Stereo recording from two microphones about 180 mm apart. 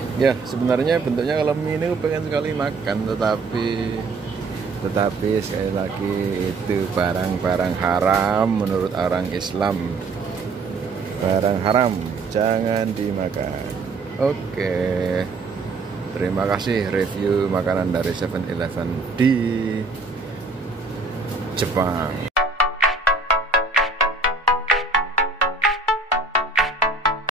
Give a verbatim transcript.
Ya, sebenarnya bentuknya kalau mie ini pengen sekali makan, tetapi tetapi sekali lagi itu barang-barang haram menurut orang Islam. Barang haram jangan dimakan. Oke, terima kasih review makanan dari seven eleven di Jepang.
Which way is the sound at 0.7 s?
15° right (ahead or behind).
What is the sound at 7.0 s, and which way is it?
Speech, 5° right (ahead or behind).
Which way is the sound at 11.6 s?
30° right (ahead or behind).